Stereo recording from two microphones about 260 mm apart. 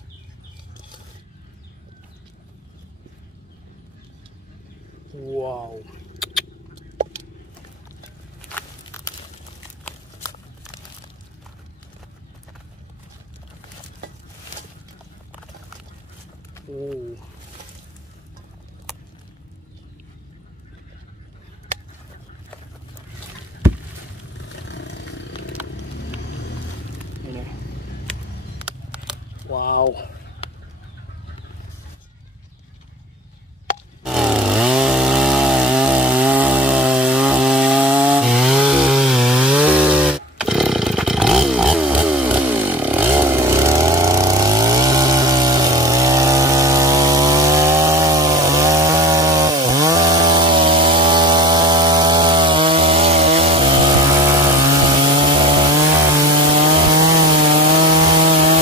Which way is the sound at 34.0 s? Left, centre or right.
Centre.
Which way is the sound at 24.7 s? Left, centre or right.
Left.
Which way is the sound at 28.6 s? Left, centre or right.
Centre.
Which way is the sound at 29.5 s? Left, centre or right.
Left.